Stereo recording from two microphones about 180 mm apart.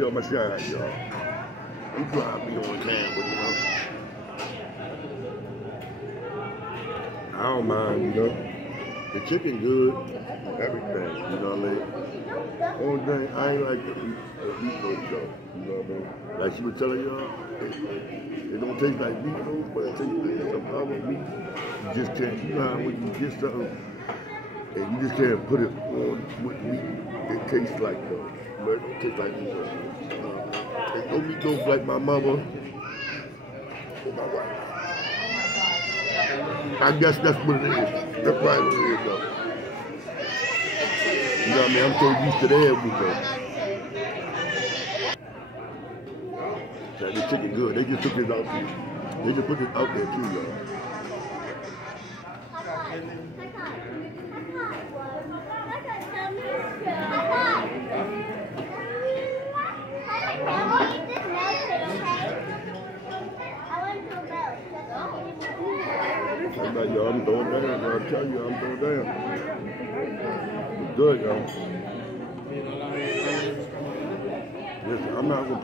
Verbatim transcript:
On my side, y'all. I'm trying to be on camera, you know. I don't mind, you know. The chicken good, everything, you know what I mean? Only thing, I ain't like the beef, the beef roast though, you know what I mean? Like she was telling y'all, it don't taste like beef roast, but it tastes like some other meat. You just can't, you know how when you get something, and you just can't put it on with meat, it tastes like though. But it don't taste like meat roast. It don't meat roast like my mother or my wife. I guess that's what it is. That's probably what it is, though. You know what I mean? I'm so used to that everything. Like the chicken good. They just took this out here. They just put this out there too, y'all. Y'all, I'm throwing down. I'll tell you, I'm throwing down. It's good, y'all. Listen, I'm not gonna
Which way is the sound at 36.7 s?
25° left (ahead or behind).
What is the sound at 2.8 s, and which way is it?
A man's voice, 25° left (ahead or behind).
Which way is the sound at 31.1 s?
25° left (ahead or behind).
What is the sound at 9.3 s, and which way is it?
A man's voice, 25° left (ahead or behind).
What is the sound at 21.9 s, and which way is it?
Speech, 20° left (ahead or behind).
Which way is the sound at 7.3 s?
20° left (ahead or behind).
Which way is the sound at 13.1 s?
25° left (ahead or behind).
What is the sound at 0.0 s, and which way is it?
A man's voice, 20° left (ahead or behind).